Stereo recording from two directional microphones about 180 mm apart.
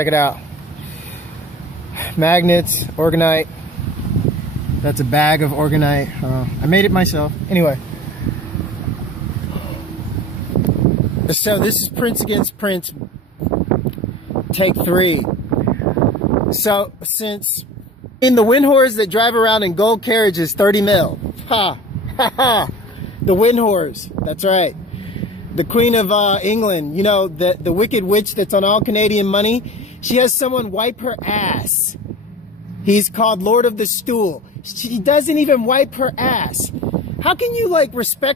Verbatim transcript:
Check it out. Magnets, Orgonite. That's a bag of Orgonite. Uh, I made it myself. Anyway. So this is Prince Against Prince, take three. So since in the wind whores that drive around in gold carriages, thirty mil. Ha, ha, ha. The wind whores, that's right. The Queen of uh, England, you know, the, the wicked witch that's on all Canadian money. She has someone wipe her ass. He's called Lord of the Stool. She doesn't even wipe her ass. How can you like respect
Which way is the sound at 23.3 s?
35° left (ahead or behind).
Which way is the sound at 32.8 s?
45° left (ahead or behind).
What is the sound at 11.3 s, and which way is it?
Speech, 30° left (ahead or behind).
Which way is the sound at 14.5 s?
30° left (ahead or behind).